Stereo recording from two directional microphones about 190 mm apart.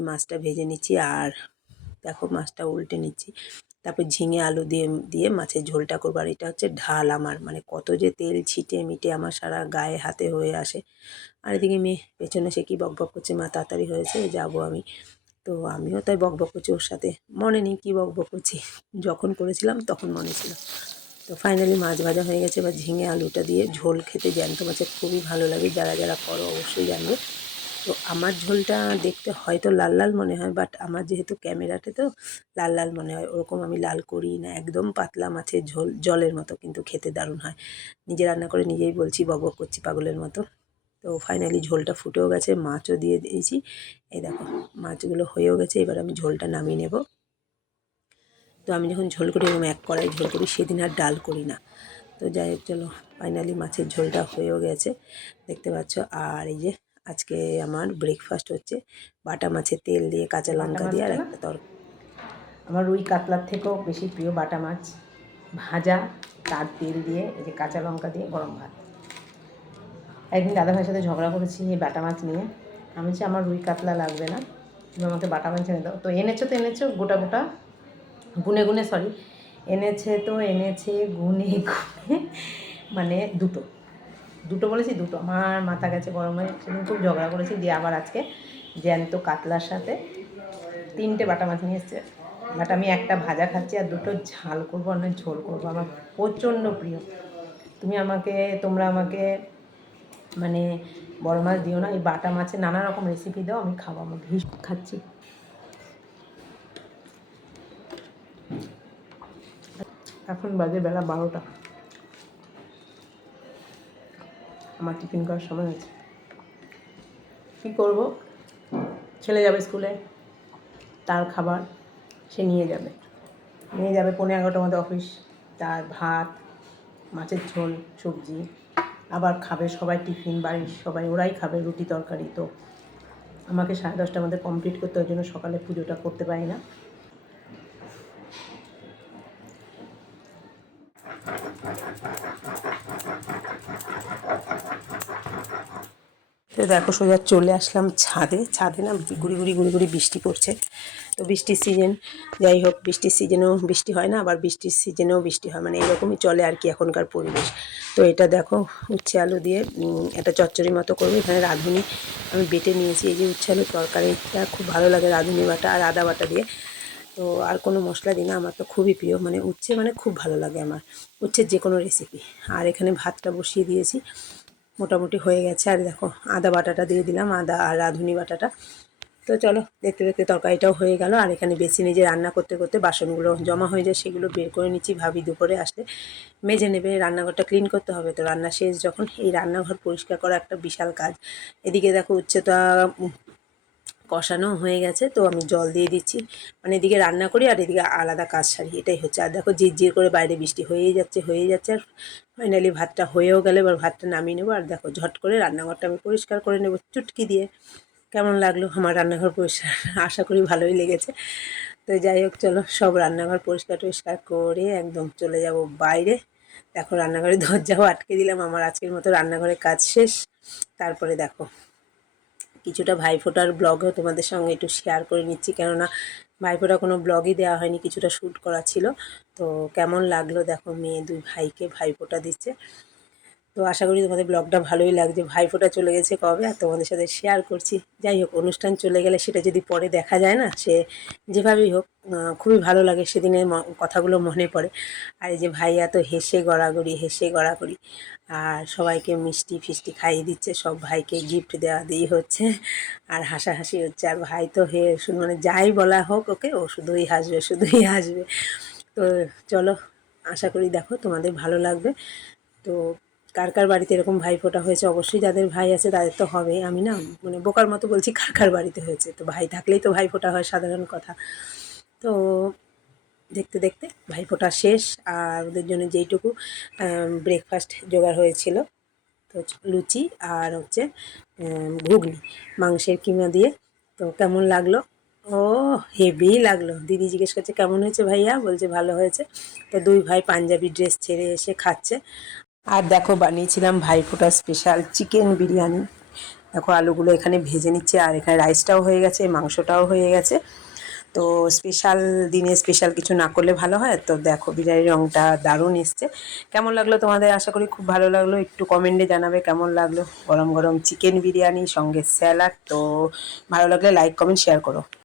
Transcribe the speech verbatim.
মাছটা ভেজে নিচ্ছি। আর দেখো মাছটা উল্টে নিচ্ছি। তারপর ঝিঙে আলু দিয়ে দিয়ে মাছের ঝোলটা করবো। আর এটা হচ্ছে ঢাল আমার, মানে কত যে তেল ছিটে মিটে আমার সারা গায়ে হাতে হয়ে আসে। আর এদিকে মেয়ে পেছনে সে কি বক বক করছে, মা তাড়াতাড়ি হয়েছে যাবো আমি। তো আমিও তাই বক বক করছি ওর সাথে, মনে নেই কী বক বক করছি, যখন করেছিলাম তখন মনে ছিল। তো ফাইনালি মাছ ভাজা হয়ে গেছে। এবার ঝিঙে আলুটা দিয়ে ঝোল খেতে জ্যান্ত মাছের খুবই ভালো লাগে, যারা যারা করো অবশ্যই জানবে। তো আমার ঝোলটা দেখতে হয়তো লাল লাল মনে হয়, বাট আমার যেহেতু ক্যামেরাতে তো লাল লাল মনে হয়, ওরকম আমি লাল করি না, একদম পাতলা মাছের ঝোল জলের মতো, কিন্তু খেতে দারুণ হয়। নিজে রান্না করে নিজেই বলছি বক বক করছি পাগলের মতো। তো ফাইনালি ঝোলটা ফুটেও গেছে, মাছও দিয়ে দিয়েছি। এই দেখো মাছগুলো হয়েও গেছে, এবার আমি ঝোলটা নামিয়ে নেব। তো আমি যখন ঝোল করি এরকম এক কড়াই ঝোল করি, সেদিন আর ডাল করি না। তো যাই হোক চলো, ফাইনালি মাছের ঝোলটা হয়েও গেছে দেখতে পাচ্ছ। আর এই যে আজকে আমার ব্রেকফাস্ট হচ্ছে বাটা মাছের তেল দিয়ে কাঁচা লঙ্কা দিয়ে আর একটা তরকারি। আমার রুই কাতলার থেকেও বেশি প্রিয় বাটা মাছ ভাজা, তার তেল দিয়ে এই যে কাঁচা লঙ্কা দিয়ে গরম ভাত। একদিন দাদা ভাইয়ের সাথে ঝগড়া করেছি এই বাটা মাছ নিয়ে। আমি বলছি আমার রুই কাতলা লাগবে না, তুমি আমাকে বাটা মাছ এনে দাও। তো এনেছো তো এনেছো গোটা গোটা গুনে গুনে, সরি এনেছে তো এনেছে গুনে গুনে, মানে দুটো দুটো বলেছি দুটো। আমার মাথা গেছে গরম হয়ে, সেদিন খুব ঝগড়া করেছি। দিয়ে আবার আজকে জ্যান্ত কাতলার সাথে তিনটে বাটা মাছ নিয়ে এসছে। বাট আমি একটা ভাজা খাচ্ছি আর দুটো ঝাল করবো, অনেক ঝোল করবো, আমার প্রচণ্ড প্রিয়। তুমি আমাকে তোমরা আমাকে মানে বড় মাছ দিও না, এই বাটা মাছের নানা রকম রেসিপি দাও, আমি খাবো, আমার ভীষণ খাচ্ছি। এখন বাজে বেলা বারোটা, আমার টিফিন করার সময় আছে। কী করবো, ছেলে যাবে স্কুলে, তার খাবার সে নিয়ে যাবে নিয়ে যাবে পৌনে এগারোটার মধ্যে অফিস। তার ভাত, মাছের ঝোল, সবজি, আবার খাবে সবাই টিফিন, বাড়ির সবাই ওরাই খাবে রুটি তরকারি। তো আমাকে সাড়ে দশটার মধ্যে কমপ্লিট করতে, ওই জন্য সকালে পুজোটা করতে পারি না। তো দেখো সোজা ছাদে আসলাম, ছাদে ছাদে না গুড়ি গুড়ি গুড়ি গুড়ি বৃষ্টি পড়ছে। তো বৃষ্টির সিজন, যাই হোক বৃষ্টির সিজনেও বৃষ্টি হয় না, আবার বৃষ্টির সিজনেও বৃষ্টি হয়, মানে এরকমই চলে আর কি এখনকার পরিবেশ। তো এটা দেখো উচ্ছে আলু দিয়ে একটা চচ্চড়ি মতো করবো। এখানে রাঁধুনি আমি বেটে নিয়েছি, এই যে উচ্ছে আলুর তরকারিটা খুব ভালো লাগে রাঁধুনি বাটা আর আদা বাটা দিয়ে। তো আর কোনো মশলা দিই না, আমার তো খুবই প্রিয়, মানে উচ্ছে মানে খুব ভালো লাগে আমার উচ্ছের যে কোনো রেসিপি। আর এখানে ভাতটা বসিয়ে দিয়েছি, মোটামুটি হয়ে গেছে। আর দেখো আদা বাটাটা দিয়ে দিলাম, আদা আর রাঁধুনি বাটাটা। তো চলো দেখতে দেখতে তরকারিটাও হয়ে গেল। আর এখানে বেসিনে যে রান্না করতে করতে বাসনগুলো জমা হয়ে যায় সেগুলো বের করে নিচ্ছি, ভাবি দুপুরে আসলে মেজে নেবে। রান্নাঘরটা ক্লিন করতে হবে, তো রান্না শেষ যখন, এই রান্নাঘর পরিষ্কার করা একটা বিশাল কাজ। এদিকে দেখো উচ্চতা কষানো হয়ে গেছে, তো আমি জল দিয়ে দিচ্ছি, মানে এদিকে রান্না করি আর এদিকে আলাদা কাজ সারি, এটাই হচ্ছে। আর দেখো ঝিরঝির করে বাইরে বৃষ্টি হয়েই যাচ্ছে হয়েই যাচ্ছে আর ফাইনালি ভাতটা হয়েও গেলে এবার ভাতটা নামিয়ে নেবো। আর দেখো ঝট করে রান্নাঘরটা আমি পরিষ্কার করে নেবো চুটকি দিয়ে। কেমন লাগলো আমার রান্নাঘর পরিষ্কার? আশা করি ভালোই লেগেছে। তো যাই হোক চলো সব রান্নাঘর পরিষ্কার টরিষ্কার করে একদম চলে যাব বাইরে। দেখো রান্নাঘরের দরজাও আটকে দিলাম, আমার আজকের মতো রান্নাঘরের কাজ শেষ। তারপরে দেখো কিছুটা ভাইফোঁটার ব্লগও তোমাদের সঙ্গে একটু শেয়ার করে নিচ্ছি, কেননা ভাইফোঁটা কোনো ব্লগই দেওয়া হয়নি, কিছুটা শ্যুট করা ছিল। তো কেমন লাগলো দেখো, মেয়ে দুই ভাইকে ভাইফোঁটা দিচ্ছে। তো আশা করি তোমাদের ব্লগটা ভালোই লাগছে। ভাইফোঁটা চলে গেছে কবে আর তোমাদের সাথে শেয়ার করছি। যাই হোক অনুষ্ঠান চলে গেলে সেটা যদি পরে দেখা যায় না, সে যেভাবেই হোক খুবই ভালো লাগে, সেদিনের কথাগুলো মনে পড়ে। আর এই যে ভাইয়া তো হেসে গড়াগড়ি হেসে গড়াগড়ি আর সবাইকে মিষ্টি ফিষ্টি খাইয়ে দিচ্ছে, সব ভাইকে গিফট দেওয়া দিয়ে হচ্ছে আর হাসাহাসি হচ্ছে। আর ভাই তো হে শুধু মানে যাই বলা হোক ওকে, ও শুধুই হাসবে শুধুই হাসবে। তো চলো আশা করি দেখো তোমাদের ভালো লাগবে। তো কার কার বাড়িতে এরকম ভাইফোঁটা হয়েছে অবশ্যই, যাদের ভাই আছে তাদের তো হবে, আমি না মানে বোকার মতো বলছি কার কার বাড়িতে হয়েছে। তো ভাই থাকলেই তো ভাইফোঁটা হয়, সাধারণ কথা। তো দেখতে দেখতে ভাইফোঁটা শেষ, আর ওদের জন্য যেইটুকু ব্রেকফাস্ট জোগাড় হয়েছিল, তো লুচি আর হচ্ছে ঘুগনি মাংসের কিমা দিয়ে। তো কেমন লাগলো? ও হেভি লাগলো। দিদি জিজ্ঞেস করছে কেমন হয়েছে ভাইয়া, বলছে ভালো হয়েছে। তো দুই ভাই পাঞ্জাবি ড্রেস ছেড়ে এসে খাচ্ছে। আর দেখো বানিয়েছিলাম ভাইফোঁটা স্পেশাল চিকেন বিরিয়ানি। দেখো আলুগুলো এখানে ভেজে নিচ্ছে, আর এখানে রাইসটাও হয়ে গেছে, মাংসটাও হয়ে গেছে। তো স্পেশাল দিনে স্পেশাল কিছু না করলে ভালো হয়। তো দেখো বিরিয়ানির রঙটা দারুণ এসছে। কেমন লাগলো তোমাদের? আশা করি খুব ভালো লাগলো। একটু কমেন্টে জানাবে কেমন লাগলো। গরম গরম চিকেন বিরিয়ানি সঙ্গে স্যালাড। তো ভালো লাগলে লাইক কমেন্ট শেয়ার করো।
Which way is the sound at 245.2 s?
5° left (ahead or behind).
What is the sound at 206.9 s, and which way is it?
Speech, centre (ahead or behind).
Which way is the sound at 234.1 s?
20° left (ahead or behind).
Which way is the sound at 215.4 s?
15° left (ahead or behind).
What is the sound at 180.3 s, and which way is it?
Speech, 5° left (ahead or behind).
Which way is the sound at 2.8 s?
10° left (ahead or behind).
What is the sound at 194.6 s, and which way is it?
Speech, 10° left (ahead or behind).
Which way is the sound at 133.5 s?
Centre (ahead or behind).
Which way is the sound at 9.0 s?
25° left (ahead or behind).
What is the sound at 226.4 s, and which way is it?
Speech, 10° left (ahead or behind).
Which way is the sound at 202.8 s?
5° left (ahead or behind).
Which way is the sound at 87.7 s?
5° right (ahead or behind).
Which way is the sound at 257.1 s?
5° left (ahead or behind).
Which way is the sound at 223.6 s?
30° left (ahead or behind).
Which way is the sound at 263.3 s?
15° left (ahead or behind).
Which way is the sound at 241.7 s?
25° left (ahead or behind).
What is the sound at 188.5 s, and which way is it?
Speech, 5° left (ahead or behind).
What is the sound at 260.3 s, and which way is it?
Speech, 15° left (ahead or behind).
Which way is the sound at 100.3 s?
Centre (ahead or behind).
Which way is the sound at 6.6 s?
15° left (ahead or behind).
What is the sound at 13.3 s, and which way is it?
Speech, 25° left (ahead or behind).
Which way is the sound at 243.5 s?
20° left (ahead or behind).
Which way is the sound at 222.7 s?
5° left (ahead or behind).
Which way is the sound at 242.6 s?
10° left (ahead or behind).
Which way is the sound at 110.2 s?
Centre (ahead or behind).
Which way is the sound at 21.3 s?
25° left (ahead or behind).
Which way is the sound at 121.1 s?
Centre (ahead or behind).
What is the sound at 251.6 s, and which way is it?
Speech, 20° left (ahead or behind).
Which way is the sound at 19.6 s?
30° left (ahead or behind).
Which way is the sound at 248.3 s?
20° left (ahead or behind).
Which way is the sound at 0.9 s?
20° left (ahead or behind).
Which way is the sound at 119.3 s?
Centre (ahead or behind).